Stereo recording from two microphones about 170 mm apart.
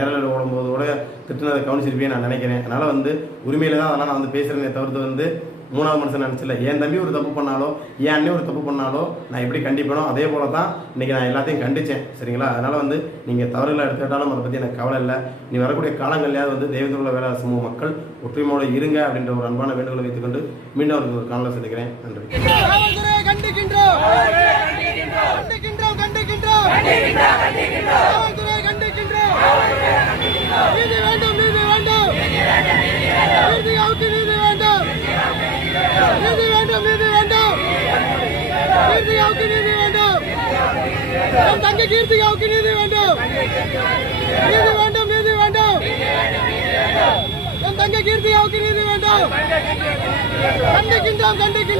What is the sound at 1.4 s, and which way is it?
Speech, 10° left (ahead or behind).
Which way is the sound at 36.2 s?
25° right (ahead or behind).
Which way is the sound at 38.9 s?
30° right (ahead or behind).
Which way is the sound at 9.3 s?
10° left (ahead or behind).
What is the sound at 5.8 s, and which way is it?
Speech, 10° left (ahead or behind).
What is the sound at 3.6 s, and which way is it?
Speech, 10° left (ahead or behind).